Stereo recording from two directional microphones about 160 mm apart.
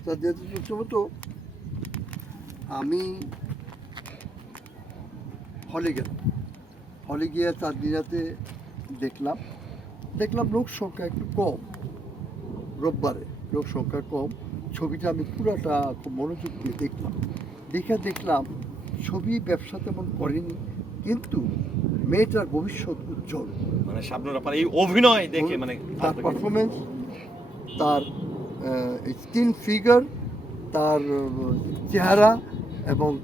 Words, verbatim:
सध्याचं सुचवतो आम्ही হলে গেলাম হলে গিয়ে চাঁদনিরাতে দেখলাম দেখলাম লোক সংখ্যা একটু কম, রোববারে লোক সংখ্যা কম। ছবিটা আমি পুরাটা খুব মনোযোগ দিয়ে দেখলাম, দেখে দেখলাম ছবি ব্যবসা তেমন করেনি, কিন্তু মেয়েটার ভবিষ্যৎ উজ্জ্বল। মানে শাবনূর আপার এই অভিনয় দেখে, মানে তার পারফরমেন্স, তার স্কিন ফিগার, তার চেহারা এবং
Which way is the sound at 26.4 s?
10° left (ahead or behind).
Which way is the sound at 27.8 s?
20° left (ahead or behind).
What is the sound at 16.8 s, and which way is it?
Speech, 10° left (ahead or behind).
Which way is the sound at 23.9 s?
Centre (ahead or behind).